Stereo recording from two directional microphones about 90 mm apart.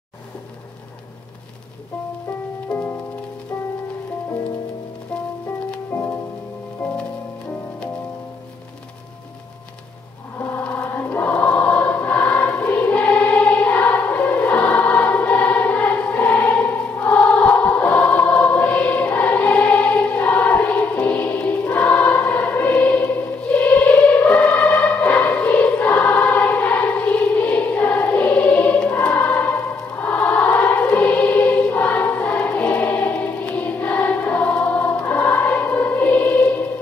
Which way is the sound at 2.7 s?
15° left (ahead or behind).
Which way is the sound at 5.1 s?
10° left (ahead or behind).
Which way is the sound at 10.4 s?
15° left (ahead or behind).